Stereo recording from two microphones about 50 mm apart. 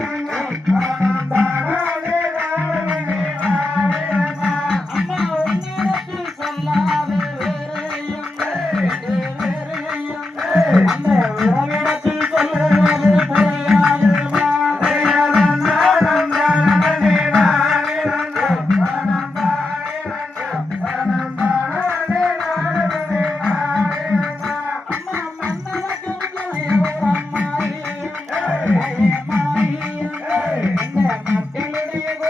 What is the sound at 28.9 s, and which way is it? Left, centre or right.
Music, right.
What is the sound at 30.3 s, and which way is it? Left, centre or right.
Music, right.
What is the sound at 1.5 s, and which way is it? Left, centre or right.
Music, right.